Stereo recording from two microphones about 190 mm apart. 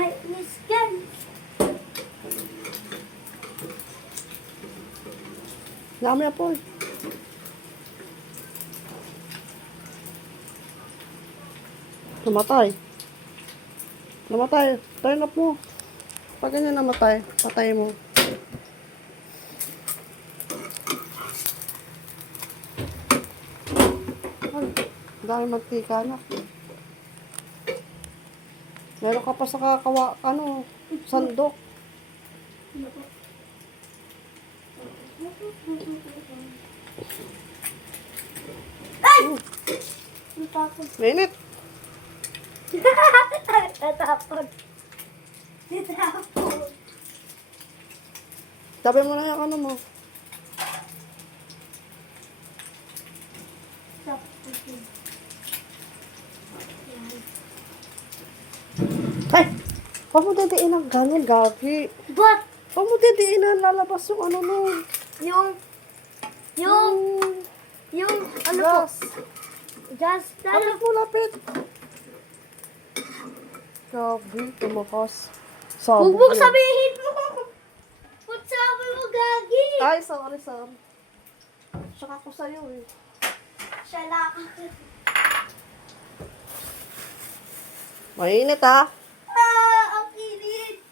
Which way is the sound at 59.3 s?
20° right (ahead or behind).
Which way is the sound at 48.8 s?
25° left (ahead or behind).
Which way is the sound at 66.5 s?
20° left (ahead or behind).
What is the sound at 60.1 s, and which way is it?
Speech, 25° left (ahead or behind).